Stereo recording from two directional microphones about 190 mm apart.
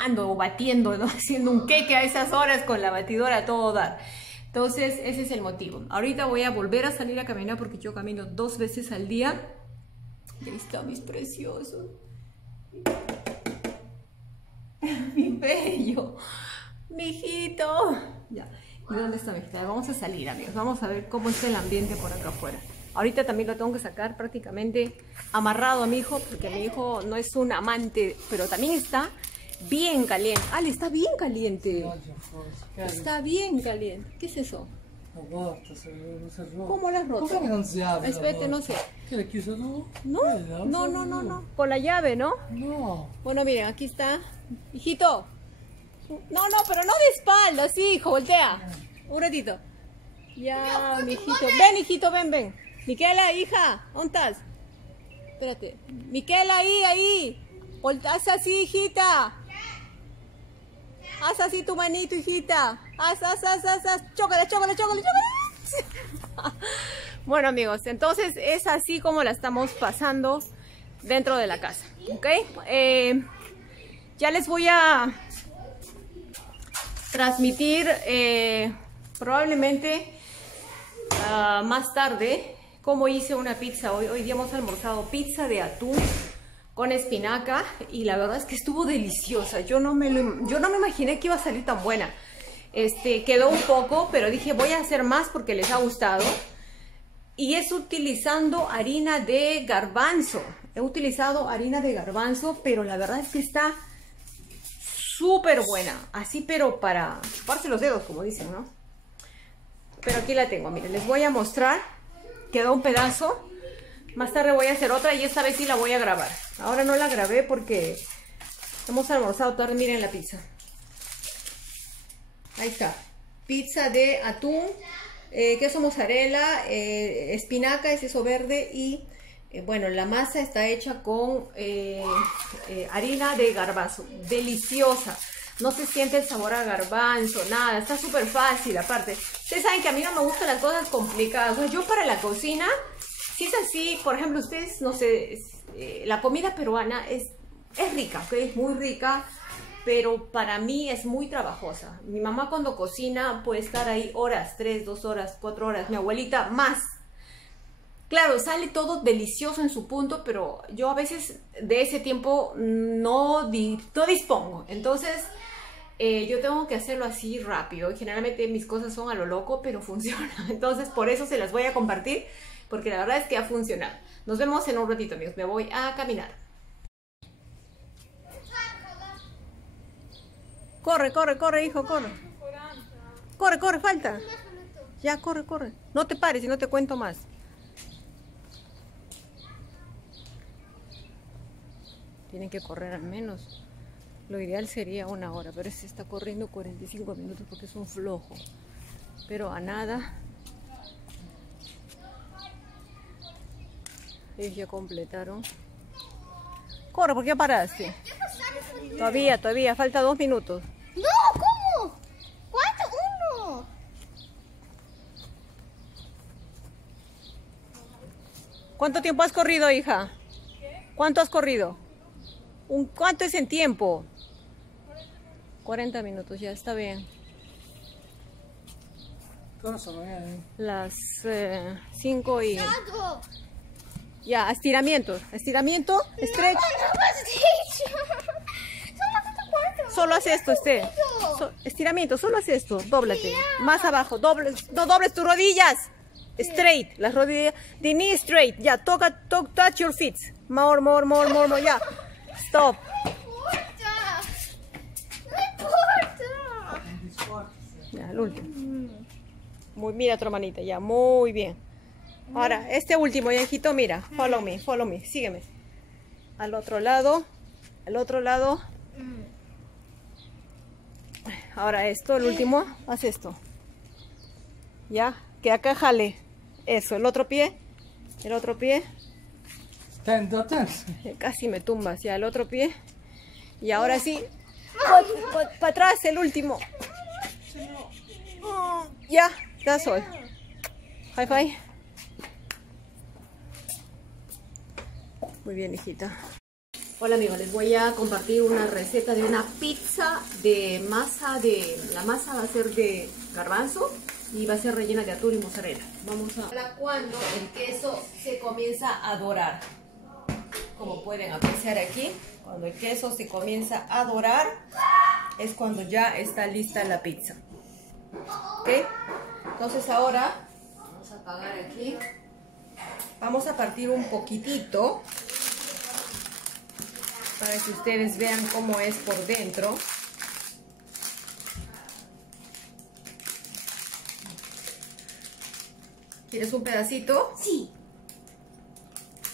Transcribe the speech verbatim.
ando batiendo, ¿no? Haciendo un queque a esas horas con la batidora a todo dar. Entonces ese es el motivo. Ahorita voy a volver a salir a caminar porque yo camino dos veces al día. Y ahí están mis preciosos. Mi bello. Mi hijito. Ya. ¿Y dónde está mi hijita? Vamos a salir, amigos. Vamos a ver cómo está el ambiente por acá afuera. Ahorita también lo tengo que sacar prácticamente amarrado a mi hijo, porque mi hijo no es un amante, pero también está bien caliente. Ale, está bien caliente. Está bien caliente. ¿Qué es eso? ¿Cómo la has roto? ¿Cómo no se abre? Espérate, no sé. ¿Qué le quiso tú? No, no, no, no, no. Con la llave, ¿no? No. Bueno, miren, aquí está. Hijito. No, no, pero no de espalda, sí, hijo, voltea. Un ratito. Ya, mi hijito. Ven, hijito, ven, ven. Miquela, hija, ¿dónde estás? Espérate. Miquela, ahí, ahí. Haz así, hijita. Haz así tu manito, hijita. Haz, haz, haz, haz, haz. Chócale, chócale, chócale, chócale. Bueno, amigos, entonces es así como la estamos pasando dentro de la casa, ¿ok? Eh, ya les voy a transmitir eh, probablemente uh, más tarde cómo hice una pizza hoy. Hoy día hemos almorzado pizza de atún con espinaca y la verdad es que estuvo deliciosa. Yo no me, lo, yo no me imaginé que iba a salir tan buena. Este, quedó un poco, pero dije voy a hacer más porque les ha gustado. Y es utilizando harina de garbanzo. He utilizado harina de garbanzo, pero la verdad es que está súper buena. Así, pero para chuparse los dedos, como dicen, ¿no? Pero aquí la tengo, miren, les voy a mostrar. Quedó un pedazo. Más tarde voy a hacer otra y esta vez sí la voy a grabar. Ahora no la grabé porque hemos almorzado tarde. Miren la pizza. Ahí está. Pizza de atún, eh, queso mozzarella, eh, espinaca, es eso verde y eh, bueno, la masa está hecha con eh, eh, harina de garbanzo. Deliciosa. No se siente el sabor a garbanzo, nada. Está súper fácil aparte. Ustedes saben que a mí no me gustan las cosas complicadas. O sea, yo para la cocina, si es así, por ejemplo, ustedes, no sé, es, eh, la comida peruana es, es rica, ¿ok? Es muy rica, pero para mí es muy trabajosa. Mi mamá cuando cocina puede estar ahí horas, tres, dos horas, cuatro horas. Mi abuelita más. Claro, sale todo delicioso en su punto, pero yo a veces de ese tiempo no, di, no dispongo. Entonces, eh, yo tengo que hacerlo así rápido. Generalmente mis cosas son a lo loco, pero funcionan. Entonces, por eso se las voy a compartir, porque la verdad es que ha funcionado. Nos vemos en un ratito, amigos. Me voy a caminar. Corre, corre, corre, hijo, corre. Corre, corre, falta. Ya, corre, corre. No te pares y no te cuento más. Tienen que correr al menos. Lo ideal sería una hora, pero se está corriendo cuarenta y cinco minutos porque es un flojo. Pero a nada. Ellos ya completaron. Corre, ¿por qué paraste? Todavía, todavía, falta dos minutos. No, ¿cómo? ¿Cuánto? Uno. ¿Cuánto tiempo has corrido, hija? ¿Cuánto has corrido? Un, ¿Cuánto es en tiempo? cuarenta minutos, ya está bien. ¿Qué hora son? Las eh, cinco y... Ya, estiramientos. Estiramiento, estrecho. Solo haz esto, este. So, estiramiento, solo haz esto. Dóblate. Más abajo. Dobles, no dobles tus rodillas. Straight. Las rodillas. The knee straight. Ya, toca, to, touch your feet. More, more, more, more, more. Ya. Stop. Ya, el último. Muy, mira tu hermanita, ya, muy bien. Ahora, este último, ya, hijito, mira. Follow me, follow me, sígueme. Al otro lado. Al otro lado. Ahora esto, el último, haz esto. Ya, que acá jale. Eso, el otro pie. El otro pie. Casi me tumbas, ya, el otro pie. Y ahora sí. Para pa, atrás, el último. Ya, that's all. High five. Muy bien, hijita. Hola amigos, les voy a compartir una receta de una pizza de masa de... La masa va a ser de garbanzo y va a ser rellena de atún y mozzarella. Vamos a... Ahora cuando el queso se comienza a dorar. Como pueden apreciar aquí, cuando el queso se comienza a dorar es cuando ya está lista la pizza. ¿Ok? Entonces ahora vamos a apagar aquí. Vamos a partir un poquitito para que ustedes vean cómo es por dentro. ¿Quieres un pedacito? Sí.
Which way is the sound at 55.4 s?
25° left (ahead or behind).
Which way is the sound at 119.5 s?
30° left (ahead or behind).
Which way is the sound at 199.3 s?
5° right (ahead or behind).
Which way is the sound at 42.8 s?
30° left (ahead or behind).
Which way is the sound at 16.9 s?
Centre (ahead or behind).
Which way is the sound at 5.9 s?
5° right (ahead or behind).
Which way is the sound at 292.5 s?
10° left (ahead or behind).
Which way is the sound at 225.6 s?
5° right (ahead or behind).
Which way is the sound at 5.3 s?
25° left (ahead or behind).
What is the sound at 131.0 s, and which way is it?
Speech, 5° left (ahead or behind).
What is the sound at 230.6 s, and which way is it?
A woman's voice, 10° right (ahead or behind).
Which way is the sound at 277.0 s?
Centre (ahead or behind).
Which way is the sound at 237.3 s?
5° right (ahead or behind).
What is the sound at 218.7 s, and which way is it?
A woman's voice, centre (ahead or behind).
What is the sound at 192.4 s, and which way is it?
Speech, centre (ahead or behind).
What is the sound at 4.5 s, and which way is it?
A woman's voice, 10° left (ahead or behind).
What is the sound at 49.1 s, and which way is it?
A woman's voice, 45° left (ahead or behind).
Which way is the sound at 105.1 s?
Centre (ahead or behind).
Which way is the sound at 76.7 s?
5° left (ahead or behind).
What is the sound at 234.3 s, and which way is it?
A woman's voice, 5° right (ahead or behind).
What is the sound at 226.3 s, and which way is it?
Speech, centre (ahead or behind).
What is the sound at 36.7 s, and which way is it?
A woman's voice, 40° left (ahead or behind).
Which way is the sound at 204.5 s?
5° right (ahead or behind).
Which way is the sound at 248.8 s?
10° left (ahead or behind).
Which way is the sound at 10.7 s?
35° left (ahead or behind).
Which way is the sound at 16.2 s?
10° left (ahead or behind).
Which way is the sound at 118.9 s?
5° left (ahead or behind).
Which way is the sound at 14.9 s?
45° left (ahead or behind).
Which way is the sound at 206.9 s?
5° right (ahead or behind).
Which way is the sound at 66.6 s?
Centre (ahead or behind).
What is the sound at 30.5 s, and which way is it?
A woman's voice, 10° left (ahead or behind).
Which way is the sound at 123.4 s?
55° left (ahead or behind).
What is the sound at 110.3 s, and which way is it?
A woman's voice, 5° left (ahead or behind).